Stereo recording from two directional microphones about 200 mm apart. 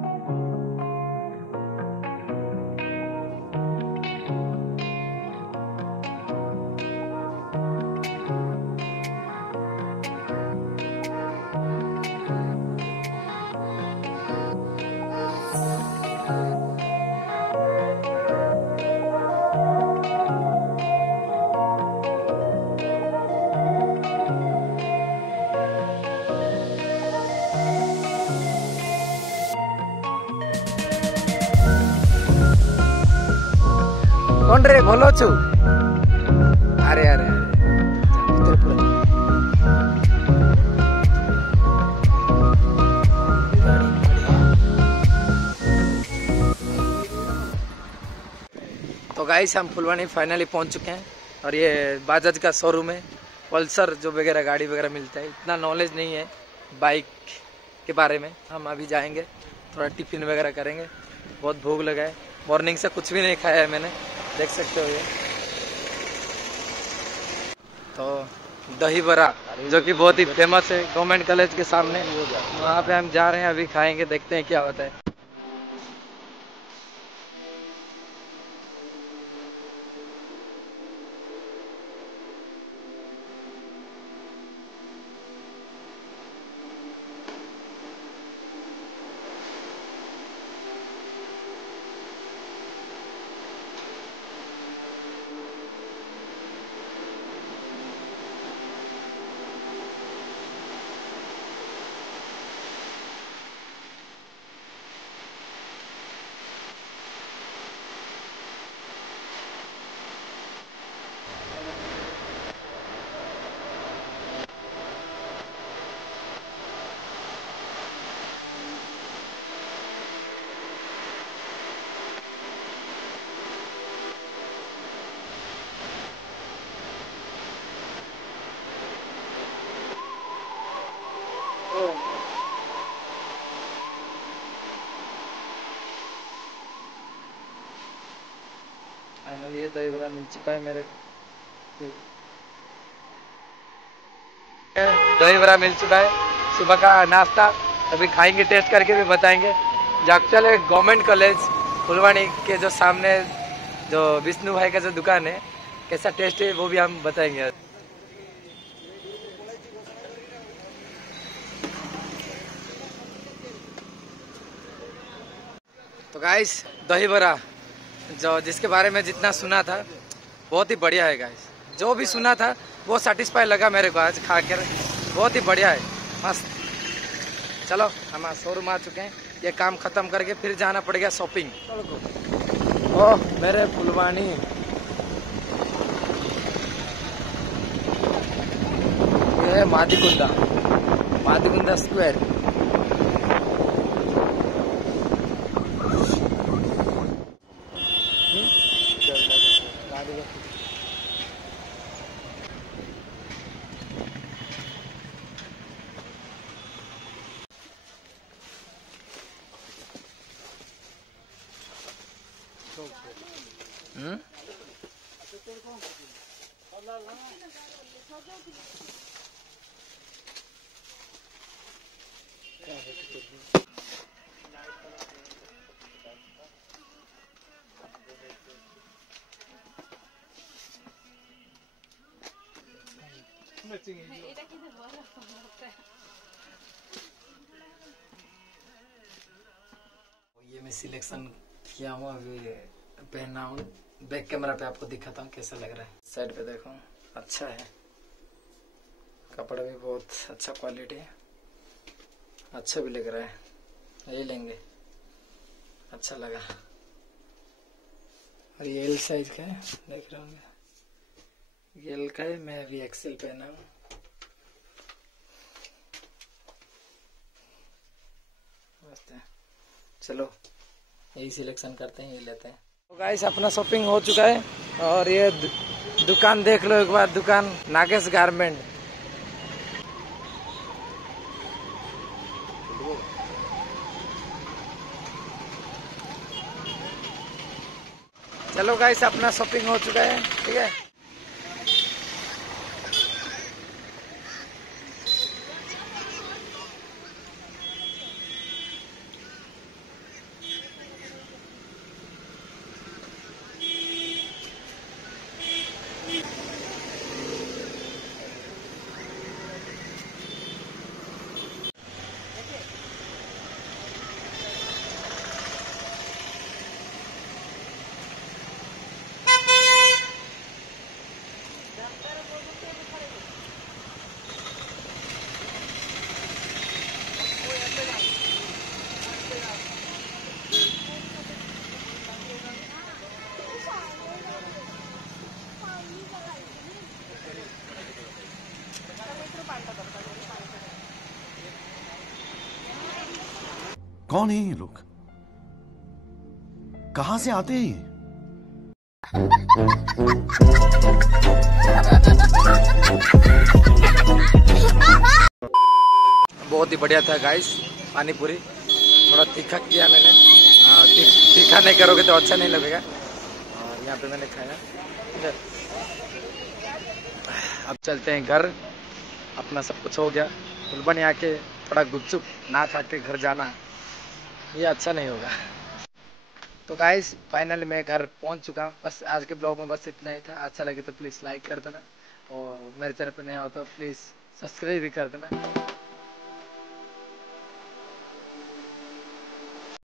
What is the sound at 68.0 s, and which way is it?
Speech, centre (ahead or behind).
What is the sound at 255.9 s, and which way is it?
Speech, 20° left (ahead or behind).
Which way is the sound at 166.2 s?
Centre (ahead or behind).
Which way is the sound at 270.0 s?
15° left (ahead or behind).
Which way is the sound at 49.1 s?
Centre (ahead or behind).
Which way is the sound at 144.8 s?
Centre (ahead or behind).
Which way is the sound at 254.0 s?
25° left (ahead or behind).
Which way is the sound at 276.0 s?
10° left (ahead or behind).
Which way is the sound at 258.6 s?
40° left (ahead or behind).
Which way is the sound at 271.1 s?
30° left (ahead or behind).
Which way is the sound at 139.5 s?
Centre (ahead or behind).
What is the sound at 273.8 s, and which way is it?
Speech, 5° left (ahead or behind).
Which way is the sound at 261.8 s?
5° left (ahead or behind).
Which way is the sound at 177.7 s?
5° right (ahead or behind).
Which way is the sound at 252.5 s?
20° left (ahead or behind).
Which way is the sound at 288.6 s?
10° right (ahead or behind).